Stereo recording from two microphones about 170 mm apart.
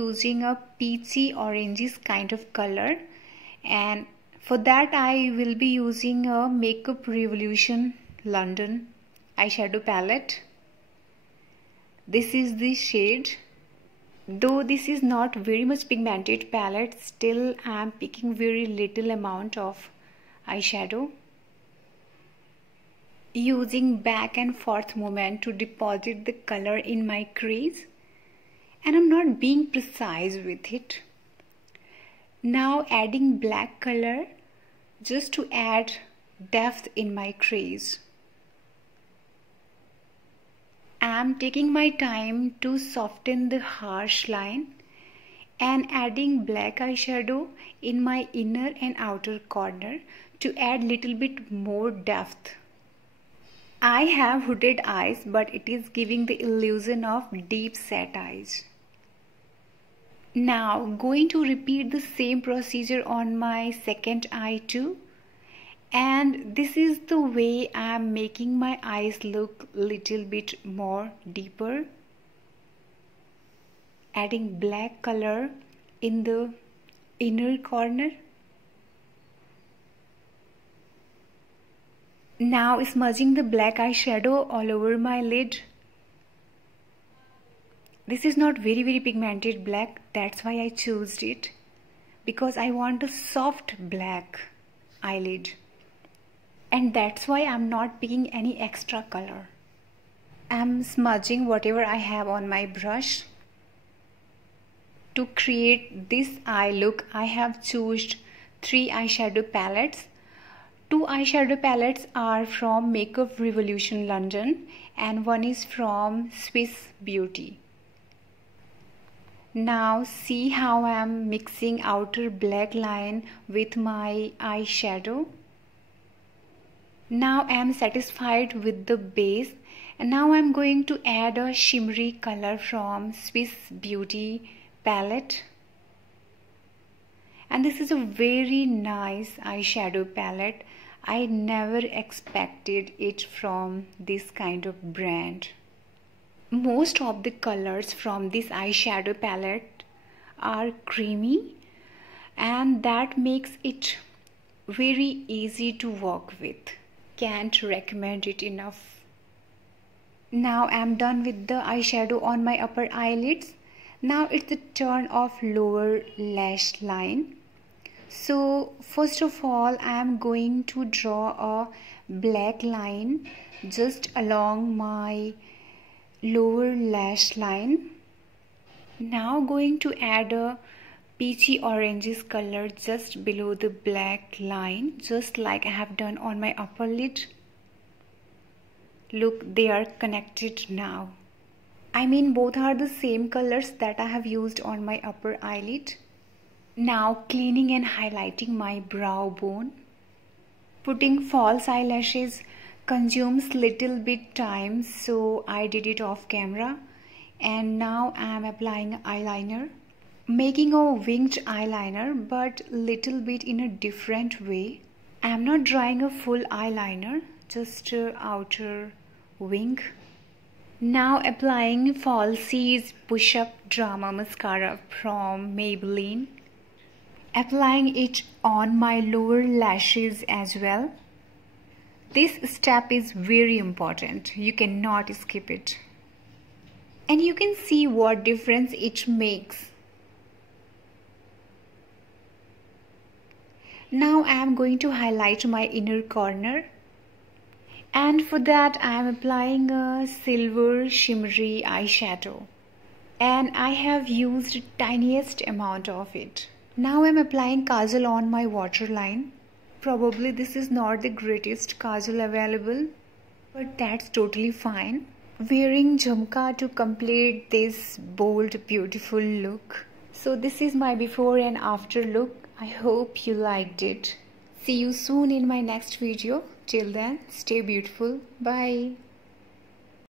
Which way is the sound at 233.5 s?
15° right (ahead or behind).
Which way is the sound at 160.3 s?
20° right (ahead or behind).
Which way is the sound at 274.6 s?
25° right (ahead or behind).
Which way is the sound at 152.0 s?
10° right (ahead or behind).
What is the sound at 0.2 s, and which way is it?
Speech, 20° right (ahead or behind).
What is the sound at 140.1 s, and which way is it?
A woman's voice, 15° right (ahead or behind).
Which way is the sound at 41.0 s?
10° right (ahead or behind).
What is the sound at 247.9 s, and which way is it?
A woman's voice, 15° right (ahead or behind).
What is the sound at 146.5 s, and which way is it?
A woman's voice, centre (ahead or behind).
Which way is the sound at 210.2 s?
15° right (ahead or behind).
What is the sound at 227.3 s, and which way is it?
A woman's voice, 20° right (ahead or behind).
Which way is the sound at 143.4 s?
15° right (ahead or behind).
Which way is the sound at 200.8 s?
15° right (ahead or behind).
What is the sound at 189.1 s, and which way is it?
A woman's voice, 10° right (ahead or behind).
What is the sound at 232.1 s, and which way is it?
A woman's voice, 15° right (ahead or behind).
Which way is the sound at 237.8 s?
15° right (ahead or behind).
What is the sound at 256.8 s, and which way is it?
A woman's voice, 20° right (ahead or behind).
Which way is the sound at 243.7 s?
20° right (ahead or behind).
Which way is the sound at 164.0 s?
20° right (ahead or behind).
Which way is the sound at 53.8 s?
15° right (ahead or behind).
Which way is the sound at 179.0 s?
10° right (ahead or behind).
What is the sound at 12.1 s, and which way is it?
Speech, 20° right (ahead or behind).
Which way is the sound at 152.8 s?
10° right (ahead or behind).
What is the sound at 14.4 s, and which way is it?
A woman's voice, 15° right (ahead or behind).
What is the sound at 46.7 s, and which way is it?
Speech, 10° right (ahead or behind).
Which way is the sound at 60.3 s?
10° right (ahead or behind).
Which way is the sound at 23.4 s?
10° right (ahead or behind).